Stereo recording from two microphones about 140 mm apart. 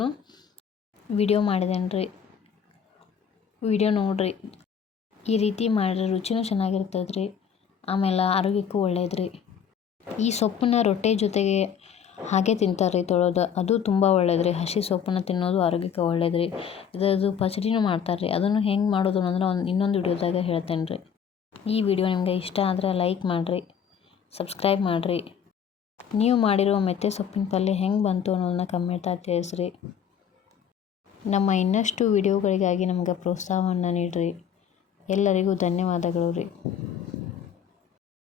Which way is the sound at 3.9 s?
40° left (ahead or behind).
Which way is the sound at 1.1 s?
50° left (ahead or behind).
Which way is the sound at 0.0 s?
30° left (ahead or behind).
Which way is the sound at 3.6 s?
50° left (ahead or behind).